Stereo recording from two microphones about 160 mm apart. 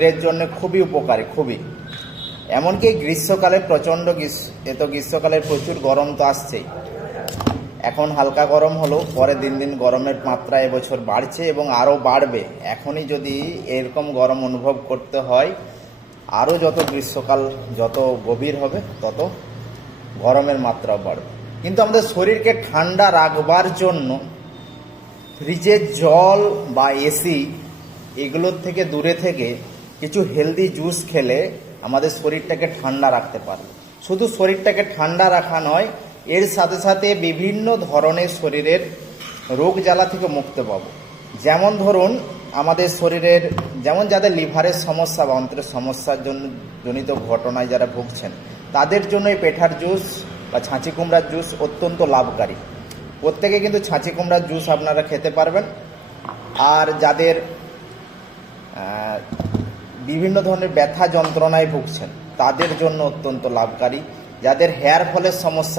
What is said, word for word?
এর জন্য খুবই উপকারী, খুবই। এমনকি গ্রীষ্মকালে প্রচণ্ড গ্রীষ্ম এত গ্রীষ্মকালে প্রচুর গরম তো আসছেই, এখন হালকা গরম হলেও পরে দিন দিন গরমের মাত্রা এবছর বাড়ছে এবং আরও বাড়বে। এখনই যদি এরকম গরম অনুভব করতে হয়, আরও যত গ্রীষ্মকাল যত গভীর হবে তত গরমের মাত্রাও বাড়বে। কিন্তু আমাদের শরীরকে ঠান্ডা রাখবার জন্য ফ্রিজের জল বা এসি এগুলোর থেকে দূরে থেকে কিছু হেলদি জুস খেলে আমাদের শরীরটাকে ঠান্ডা রাখতে পারবে। শুধু শরীরটাকে ঠান্ডা রাখা নয়, এর সাথে সাথে বিভিন্ন ধরনের শরীরের রোগ জ্বালা থেকে মুক্তি পাবো। যেমন ধরুন আমাদের শরীরের, যেমন যাদের লিভারের সমস্যা বা অন্ত্রের সমস্যার জন্য জনিত ঘটনায় যারা ভুগছেন, তাদের জন্য এই পেঠার জুস বা ছাঁচি কুমড়ার জুস অত্যন্ত লাভকারী। প্রত্যেকে কিন্তু ছাঁচি কুমড়ার জুস আপনারা খেতে পারবেন। আর যাদের বিভিন্ন ধরনের ব্যথা যন্ত্রণায় ভুগছেন তাদের জন্য অত্যন্ত লাভকারী। যাদের হেয়ার ফলের সমস্যা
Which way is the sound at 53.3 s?
15° left (ahead or behind).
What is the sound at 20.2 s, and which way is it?
A man's voice, 20° left (ahead or behind).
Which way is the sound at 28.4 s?
20° left (ahead or behind).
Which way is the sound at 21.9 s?
20° left (ahead or behind).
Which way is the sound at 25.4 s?
20° left (ahead or behind).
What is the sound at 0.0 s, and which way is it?
A man's voice, 20° left (ahead or behind).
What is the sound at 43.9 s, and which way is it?
Speech, 20° left (ahead or behind).